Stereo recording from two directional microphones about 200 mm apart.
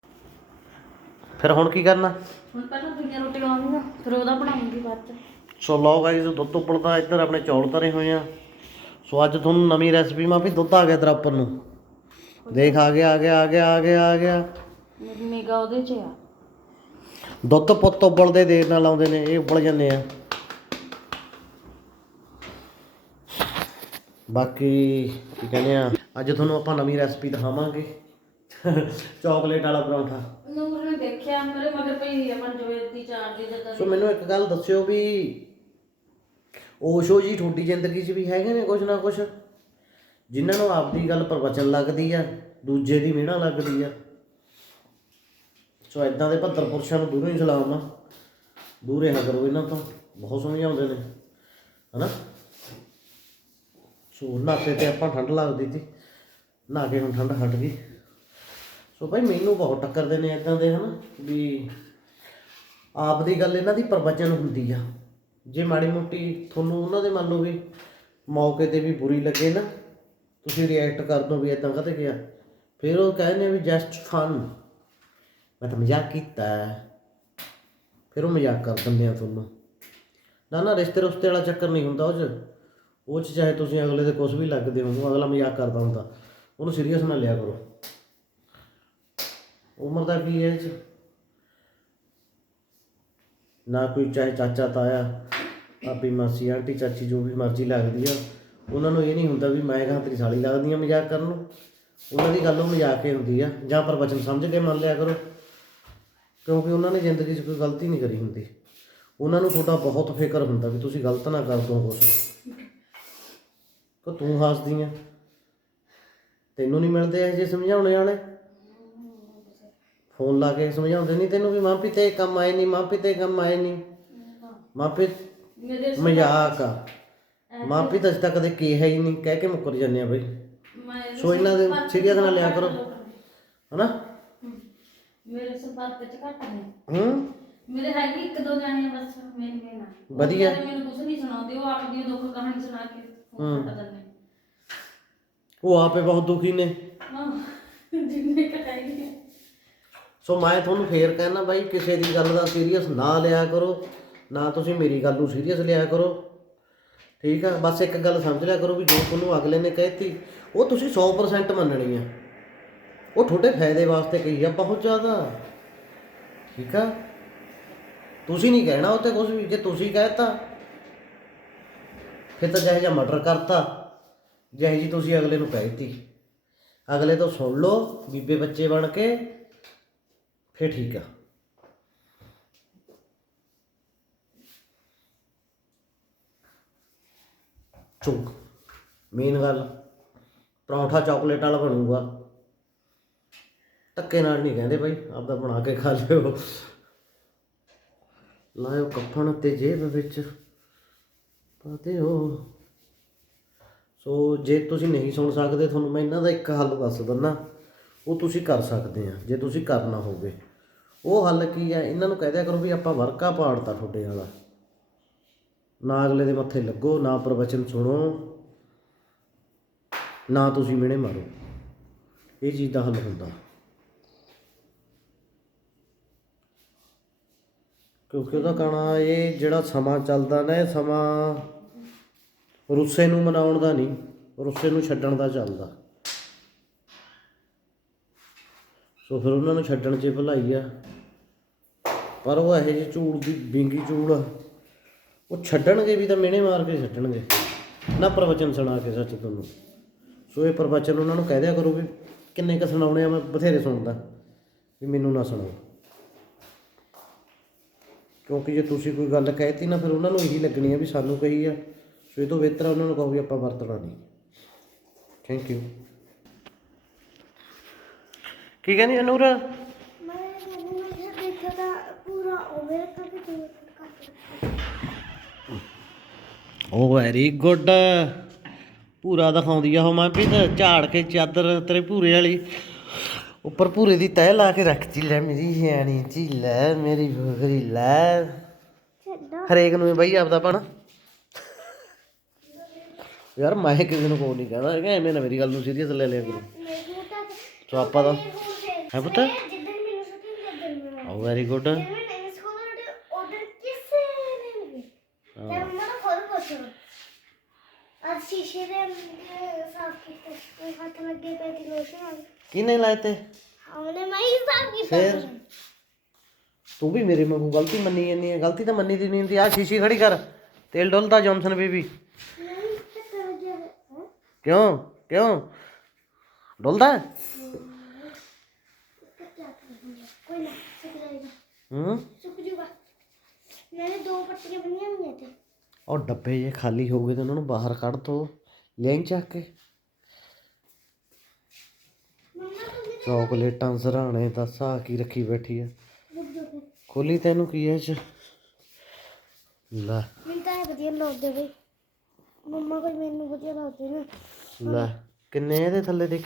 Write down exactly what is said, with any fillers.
ਫਿਰ ਹੁਣ ਕੀ ਕਰਨਾ? ਹੁਣ ਪਹਿਲਾਂ ਦੂਜੀਆਂ ਰੋਟੀਆਂ ਲਾਉਂਗੀ, ਫਿਰ ਉਹਦਾ ਬਣਾਉਂਗੀ ਬਾਅਦ 'ਚ। ਸੋ ਲਓ ਗਾਇਸ, ਦੁੱਧ ਉਬਲਦਾ, ਇੱਧਰ ਆਪਣੇ ਚੌਲ ਧਰੇ ਹੋਏ ਆ। ਸੋ ਅੱਜ ਤੁਹਾਨੂੰ ਨਵੀਂ ਰੈਸਪੀ ਮਾ ਵੀ ਦੁੱਧ ਆ ਗਿਆ ਤੇਰਾ ਉੱਪਰ ਨੂੰ, ਦੇਖ ਆ ਗਿਆ ਆ ਗਿਆ ਆ ਗਿਆ ਆ ਗਿਆ ਆ ਗਿਆ ਮੇਰੀ ਨਿਗਾਹ ਉਹਦੇ 'ਚ ਆ। ਦੁੱਧ ਪੁੱਤ ਉਬਲਦੇ ਦੇਰ ਨਾਲ ਲਾਉਂਦੇ ਨੇ, ਇਹ ਉਬਲ ਜਾਂਦੇ ਆ। ਬਾਕੀ ਕੀ ਕਹਿੰਦੇ ਆ, ਅੱਜ ਤੁਹਾਨੂੰ ਆਪਾਂ ਨਵੀਂ ਰੈਸਪੀ ਦਿਖਾਵਾਂਗੇ, ਚੌਕਲੇਟ ਵਾਲਾ ਪਰੌਂਠਾ। ਦੇਖਿਆ ਮੇਰੇ ਮਗਰ ਪਈ ਆ ਪੰਜਵੇਦ ਦੀ ਚਾਰ ਦੀ ਜਦ। ਸੋ ਮੈਨੂੰ ਇੱਕ ਗੱਲ ਦੱਸਿਓ ਵੀ ਓਸ਼ੋ ਜੀ ਤੁਹਾਡੀ ਜ਼ਿੰਦਗੀ 'ਚ ਵੀ ਹੈਗੇ ਨੇ ਕੁਛ ਨਾ ਕੁਛ ਜਿਨ੍ਹਾਂ ਨੂੰ ਆਪਦੀ ਗੱਲ ਪ੍ਰਵਚਨ ਲੱਗਦੀ ਆ, ਦੂਜੇ ਦੀ ਮਿਹਣਾ ਲੱਗਦੀ ਆ। ਸੋ ਇੱਦਾਂ ਦੇ ਭੱਤਰ ਪੁਰਸ਼ਾਂ ਨੂੰ ਦੂਰੋਂ ਹੀ ਸਲਾਮ ਆ, ਦੂਰ ਰਿਹਾ ਕਰੋ ਇਹਨਾਂ ਤੋਂ, ਬਹੁਤ ਸੋਹਣੇ ਆਉਂਦੇ ਨੇ ਹੈ ਨਾ। ਸੋ ਨਹਾਤੇ ਤੇ ਆਪਾਂ ਠੰਡ ਲੱਗਦੀ ਸੀ, ਨਹਾ ਕੇ ਹੁਣ ਠੰਡ ਹਟ ਗਈ। ਸੋ ਭਾਈ ਮੈਨੂੰ ਬਹੁਤ ਟੱਕਰਦੇ ਨੇ ਇੱਦਾਂ ਦੇ, ਹੈ ਨਾ, ਵੀ ਆਪ ਦੀ ਗੱਲ ਇਹਨਾਂ ਦੀ ਪ੍ਰਵਚਨ ਹੁੰਦੀ ਆ। ਜੇ ਮਾੜੀ ਮੋਟੀ ਤੁਹਾਨੂੰ ਉਹਨਾਂ ਦੇ ਮੰਨ ਲਓ ਵੀ ਮੌਕੇ 'ਤੇ ਵੀ ਬੁਰੀ ਲੱਗੇ ਨਾ, ਤੁਸੀਂ ਰਿਐਕਟ ਕਰ ਦਿਓ ਵੀ ਇੱਦਾਂ ਕਦੇ ਗਿਆ, ਫਿਰ ਉਹ ਕਹਿੰਦੇ ਵੀ ਜਸਟ ਫਨ, ਮੈਂ ਤਾਂ ਮਜ਼ਾਕ ਕੀਤਾ, ਫਿਰ ਉਹ ਮਜ਼ਾਕ ਕਰ ਦਿੰਦੇ ਆ ਤੁਹਾਨੂੰ। ਨਾ ਨਾ ਰਿਸ਼ਤੇ ਰੁਸ਼ਤੇ ਵਾਲਾ ਚੱਕਰ ਨਹੀਂ ਹੁੰਦਾ ਉਹ 'ਚ, ਉਹ 'ਚ ਚਾਹੇ ਤੁਸੀਂ ਅਗਲੇ ਦੇ ਕੁਛ ਵੀ ਲੱਗਦੇ ਹੋ, ਅਗਲਾ ਮਜ਼ਾਕ ਕਰਦਾ ਹੁੰਦਾ, ਉਹਨੂੰ ਸੀਰੀਅਸ ਨਾ ਲਿਆ ਕਰੋ। ਉਮਰ ਦਾ ਕੀ ਹੈ ਨਾ, ਕੋਈ ਚਾਹੇ ਚਾਚਾ ਤਾਇਆ ਆਪੀ ਮਾਸੀ ਆਂਟੀ ਚਾਚੀ ਜੋ ਵੀ ਮਰਜ਼ੀ ਲੱਗਦੀ ਆ, ਉਹਨਾਂ ਨੂੰ ਇਹ ਨਹੀਂ ਹੁੰਦਾ ਵੀ ਮੈਂ ਕਹਾਂ ਤੇਰੀ ਸਾਲੀ ਲੱਗਦੀ ਆ ਮਜ਼ਾਕ ਕਰਨ ਨੂੰ। ਉਹਨਾਂ ਦੀ ਗੱਲ ਉਹ ਮਜ਼ਾਕ ਹੀ ਹੁੰਦੀ ਆ, ਜਾਂ ਪ੍ਰਵਚਨ ਸਮਝ ਕੇ ਮੰਨ ਲਿਆ ਕਰੋ, ਕਿਉਂਕਿ ਉਹਨਾਂ ਨੇ ਜ਼ਿੰਦਗੀ 'ਚ ਕੋਈ ਗਲਤੀ ਨਹੀਂ ਕਰੀ ਹੁੰਦੀ। ਉਹਨਾਂ ਨੂੰ ਤੁਹਾਡਾ ਬਹੁਤ ਫਿਕਰ ਹੁੰਦਾ ਵੀ ਤੁਸੀਂ ਗਲਤ ਨਾ ਕਰ ਦਿਓ ਕੁਛ। ਕਿ ਤੂੰ ਹੱਸਦੀ ਆ, ਤੈਨੂੰ ਨਹੀਂ ਮਿਲਦੇ ਇਹ ਜਿਹੇ ਸਮਝਾਉਣੇ ਵਾਲੇ, ਫੋਨ ਲਾ ਕੇ ਸਮਝਾਉਂਦੇ ਨਹੀਂ ਤੈਨੂੰ ਵੀ ਮਾਂ ਪਿਤੇ ਕੰਮ ਆਏ ਨਹੀਂ, ਮਾਂ ਪਿਤੇ ਕੰਮ ਆਏ ਨਹੀਂ, ਮਾਂ ਪਿਤ ਮਜ਼ਾਕ ਆ, ਮਾਂ ਪਿਤ ਅਜੇ ਤੱਕ ਕਦੇ ਕਿਹਾ ਹੀ ਨਹੀਂ, ਕਹਿ ਕੇ ਮੁੱਕਰ ਜਾਂਦੇ ਆ ਬਈ। ਸੋ ਇਹਨਾਂ ਦੇ ਸੀਰੀਅਸ ਨਾਲ ਲਿਆ ਕਰੋ, ਹੈ ਨਾ। ਮੇਰੇ ਸੰਪਰਕ 'ਚ ਘੱਟ ਨੇ, ਹੂੰ ਮੇਰੇ ਹੈਗੇ ਇੱਕ ਦੋ ਜਾਣੇ ਬਸ, ਮੇਨ ਮੇਨ ਵਧੀਆ, ਮੈਨੂੰ ਕੁਛ ਨਹੀਂ ਸੁਣਾਉਂਦੇ, ਉਹ ਆਪਣੀ ਦੁੱਖ ਕਹਾਣੀ ਸੁਣਾ ਕੇ ਫੋਨ ਕੱਟ ਦਿੰਦੇ। ਉਹ ਆਪੇ ਬਹੁਤ ਦੁਖੀ ਨੇ, ਜਿੰਨੇ ਕਟਾਈ। ਸੋ ਮੈਂ ਤੁਹਾਨੂੰ ਫੇਰ ਕਹਿਣਾ ਬਾਈ, ਕਿਸੇ ਦੀ ਗੱਲ ਦਾ ਸੀਰੀਅਸ ਨਾ ਲਿਆ ਕਰੋ, ਨਾ ਤੁਸੀਂ ਮੇਰੀ ਗੱਲ ਨੂੰ ਸੀਰੀਅਸ ਲਿਆ ਕਰੋ, ਠੀਕ ਆ। ਬਸ ਇੱਕ ਗੱਲ ਸਮਝ ਲਿਆ ਕਰੋ ਵੀ ਜੋ ਤੁਹਾਨੂੰ ਅਗਲੇ ਨੇ ਕਹਿਤੀ ਉਹ ਤੁਸੀਂ ਸੌ ਪਰਸੈਂਟ ਮੰਨਣੀ ਆ, ਉਹ ਤੁਹਾਡੇ ਫਾਇਦੇ ਵਾਸਤੇ ਕਹੀ ਆ ਬਹੁਤ ਜ਼ਿਆਦਾ, ਠੀਕ ਆ। ਤੁਸੀਂ ਨਹੀਂ ਕਹਿਣਾ ਉੱਤੇ ਕੁਛ ਵੀ, ਜੇ ਤੁਸੀਂ ਕਹਿਤਾ ਫਿਰ ਤਾਂ ਜਿਹੋ ਜਿਹਾ ਮਰਡਰ ਕਰਤਾ, ਜਿਹੋ ਜਿਹੀ ਤੁਸੀਂ ਅਗਲੇ ਨੂੰ ਕਹਿ ਦਿੱਤੀ। ਅਗਲੇ ਤੋਂ ਸੁਣ ਲਓ ਬੀਬੇ ਬੱਚੇ ਬਣ ਕੇ, ਫਿਰ ਠੀਕ ਆ। ਚੁੱਕ ਮੇਨ ਗੱਲ ਪਰੌਂਠਾ ਚੌਕਲੇਟ ਵਾਲਾ ਬਣੂਗਾ, ਧੱਕੇ ਨਾਲ ਨਹੀਂ ਕਹਿੰਦੇ ਭਾਈ, ਆਪਦਾ ਬਣਾ ਕੇ ਖਾ ਲਿਓ। ਲਾਇਓ ਕੱਫਣ ਅਤੇ ਜੇਬ ਵਿੱਚ ਪਾਤੇ ਹੋ। ਸੋ ਜੇ ਤੁਸੀਂ ਨਹੀਂ ਸੁਣ ਸਕਦੇ, ਤੁਹਾਨੂੰ ਮੈਂ ਇਹਨਾਂ ਦਾ ਇੱਕ ਹੱਲ ਦੱਸ ਦਿੰਦਾ, ਉਹ ਤੁਸੀਂ ਕਰ ਸਕਦੇ ਆ ਜੇ ਤੁਸੀਂ ਕਰਨਾ ਹੋਵੇ। ਉਹ ਹੱਲ ਕੀ ਆ, ਇਹਨਾਂ ਨੂੰ ਕਹਿ ਦਿਆ ਕਰੋ ਵੀ ਆਪਾਂ ਵਰਕਾ ਪਾੜਤਾ ਤੁਹਾਡੇ ਵਾਲਾ, ਨਾ ਅਗਲੇ ਦੇ ਮੱਥੇ ਲੱਗੋ, ਨਾ ਪ੍ਰਵਚਨ ਸੁਣੋ, ਨਾ ਤੁਸੀਂ ਮਿਹਣੇ ਮਾਰੋ। ਇਹ ਚੀਜ਼ ਦਾ ਹੱਲ ਹੁੰਦਾ, ਕਿਉਂਕਿ ਉਹਦਾ ਕਹਿਣਾ ਇਹ ਜਿਹੜਾ ਸਮਾਂ ਚੱਲਦਾ ਨਾ, ਇਹ ਸਮਾਂ ਰੁੱਸੇ ਨੂੰ ਮਨਾਉਣ ਦਾ ਨਹੀਂ, ਰੁੱਸੇ ਨੂੰ ਛੱਡਣ ਦਾ ਚੱਲਦਾ। ਸੋ ਫਿਰ ਉਹਨਾਂ ਨੂੰ ਛੱਡਣ 'ਚ ਭਲਾਈ ਆ, ਪਰ ਉਹ ਇਹੋ ਜਿਹੀ ਝੂੜ ਦੀ ਬਿੰਗੀ ਝੂੜ ਆ, ਉਹ ਛੱਡਣਗੇ ਵੀ ਤਾਂ ਮਿਹਣੇ ਮਾਰ ਕੇ ਛੱਡਣਗੇ, ਨਾ ਪ੍ਰਵਚਨ ਸੁਣਾ ਕੇ ਸੱਚ ਤੁਹਾਨੂੰ। ਸੋ ਇਹ ਪ੍ਰਵਚਨ ਉਹਨਾਂ ਨੂੰ ਕਹਿ ਦਿਆ ਕਰੋ ਵੀ ਕਿੰਨੇ ਕੁ ਸੁਣਾਉਣੇ ਆ, ਮੈਂ ਬਥੇਰੇ ਸੁਣਦਾ, ਵੀ ਮੈਨੂੰ ਨਾ ਸੁਣਾਓ। ਕਿਉਂਕਿ ਜੇ ਤੁਸੀਂ ਕੋਈ ਗੱਲ ਕਹਿਤੀ ਨਾ, ਫਿਰ ਉਹਨਾਂ ਨੂੰ ਇਹੀ ਲੱਗਣੀ ਆ ਵੀ ਸਾਨੂੰ ਕਹੀ ਆ। ਸੋ ਇਹ ਤੋਂ ਬਿਹਤਰ ਉਹਨਾਂ ਨੂੰ ਕਹੋ ਵੀ ਆਪਾਂ ਵਰਤਣਾ ਨਹੀਂ। Thank you. ਕੀ ਕਹਿੰਦੀ ਅਨੂਰ? ਓ ਵੈਰੀ ਗੁੱਡ, ਭੂਰਾ ਦਿਖਾਉਂਦੀ ਆ ਉਹ। ਮੈਂ ਵੀ ਤਾਂ ਝਾੜ ਕੇ ਚਾਦਰ ਤੇਰੇ ਭੂਰੇ ਵਾਲੀ ਉੱਪਰ ਭੂਰੇ ਦੀ ਤਹਿ ਲਾ ਕੇ ਰੱਖਤੀ। ਲੈ ਮੇਰੀ ਸਿਆਣੀ ਜੀ, ਲੈ ਮੇਰੀ ਬੁਗਰੀ, ਲੈ ਹਰੇਕ ਨੂੰ ਬਈ ਆਪਦਾ ਪਾਣਾ ਯਾਰ। ਮੈਂ ਕਿਸੇ ਨੂੰ ਕੋਈ ਨਹੀਂ ਕਹਿੰਦਾ ਹੈਗਾ, ਐਵੇਂ ਨਾ ਮੇਰੀ ਗੱਲ ਨੂੰ ਸੀਰੀਅਸ ਲੈ ਲਿਆ ਕਰੋ। ਸੋ ਆਪਾਂ ਤਾਂ ਹੈ ਪੁੱਤ। ਓ ਵੈਰੀ ਗੁੱਡ। किने लाए थे? हमने मैं ही साफ की। फिर तू भी मेरे में गलती मनी नहीं है, गलती तो मनी दी नहीं थी। आज शीशी खड़ी कर, तेल डोलता जॉनसन बेबी। क्यों क्यों डोलता है? हम्म मैंने दो पट्टियां बनियां हुई थी और डब्बे ये खाली हो गए तो उन्होंने बाहर काट दो ले जाके। चॉकलेटा सराहने दस आ की रखी बैठी है, खोली तेनू की है च ला मम्मा को मैनू वधिया लगदे ने। ला किन्ने इहदे थल्ले देख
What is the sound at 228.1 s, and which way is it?
Speech, 20° left (ahead or behind).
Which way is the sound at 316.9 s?
45° left (ahead or behind).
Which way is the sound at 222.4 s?
20° left (ahead or behind).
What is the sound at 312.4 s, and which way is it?
Speech, 20° left (ahead or behind).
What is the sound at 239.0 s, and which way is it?
Speech, 25° left (ahead or behind).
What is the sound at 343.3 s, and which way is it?
Speech, 25° left (ahead or behind).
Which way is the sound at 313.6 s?
15° left (ahead or behind).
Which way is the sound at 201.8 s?
10° left (ahead or behind).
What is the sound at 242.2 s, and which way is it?
Speech, 20° left (ahead or behind).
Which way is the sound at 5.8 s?
15° left (ahead or behind).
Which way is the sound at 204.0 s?
20° left (ahead or behind).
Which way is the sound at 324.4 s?
50° left (ahead or behind).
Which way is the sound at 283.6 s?
45° left (ahead or behind).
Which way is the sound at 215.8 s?
20° left (ahead or behind).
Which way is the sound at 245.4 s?
15° left (ahead or behind).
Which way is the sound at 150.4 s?
20° left (ahead or behind).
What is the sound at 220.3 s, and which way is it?
Speech, 15° left (ahead or behind).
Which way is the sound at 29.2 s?
20° left (ahead or behind).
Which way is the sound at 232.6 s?
15° left (ahead or behind).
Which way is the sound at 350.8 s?
25° left (ahead or behind).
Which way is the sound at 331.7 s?
30° left (ahead or behind).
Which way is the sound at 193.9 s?
15° left (ahead or behind).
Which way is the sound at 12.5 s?
45° left (ahead or behind).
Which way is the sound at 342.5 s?
25° left (ahead or behind).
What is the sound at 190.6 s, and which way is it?
Speech, 20° left (ahead or behind).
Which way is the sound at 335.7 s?
35° left (ahead or behind).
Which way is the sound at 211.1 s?
15° left (ahead or behind).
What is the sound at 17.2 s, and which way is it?
A man's voice, 40° left (ahead or behind).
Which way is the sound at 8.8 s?
25° left (ahead or behind).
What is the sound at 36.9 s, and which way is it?
Speech, 20° left (ahead or behind).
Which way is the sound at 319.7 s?
45° left (ahead or behind).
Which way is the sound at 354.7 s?
Centre (ahead or behind).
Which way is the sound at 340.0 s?
20° left (ahead or behind).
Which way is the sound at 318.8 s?
25° left (ahead or behind).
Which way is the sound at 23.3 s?
40° left (ahead or behind).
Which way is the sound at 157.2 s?
20° left (ahead or behind).